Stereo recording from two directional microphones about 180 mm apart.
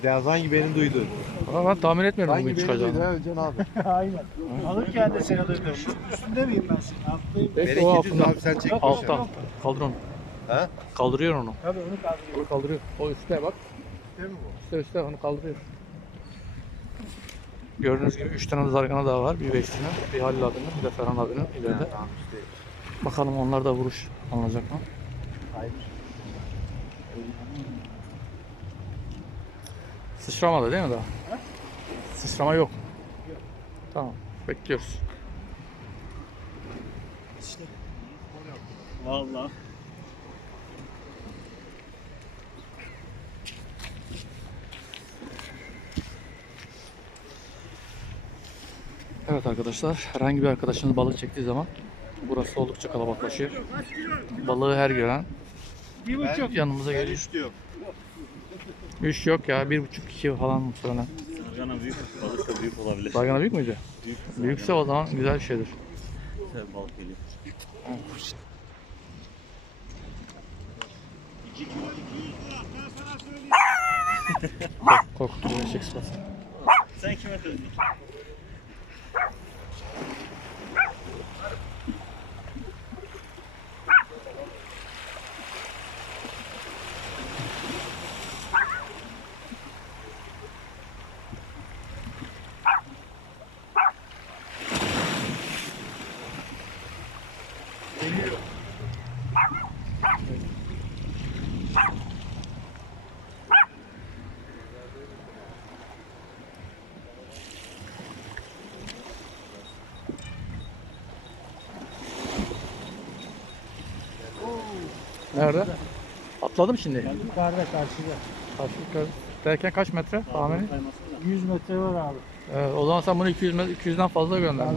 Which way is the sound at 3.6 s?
Centre (ahead or behind).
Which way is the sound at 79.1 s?
50° left (ahead or behind).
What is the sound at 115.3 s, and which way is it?
Speech, 15° right (ahead or behind).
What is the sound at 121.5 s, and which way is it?
Speech, 20° left (ahead or behind).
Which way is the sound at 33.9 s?
20° right (ahead or behind).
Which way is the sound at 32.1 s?
15° right (ahead or behind).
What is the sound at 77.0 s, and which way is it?
Speech, 60° left (ahead or behind).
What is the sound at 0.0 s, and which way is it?
Speech, 40° left (ahead or behind).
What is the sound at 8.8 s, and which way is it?
Speech, 5° left (ahead or behind).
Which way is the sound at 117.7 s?
65° left (ahead or behind).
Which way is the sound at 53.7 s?
75° right (ahead or behind).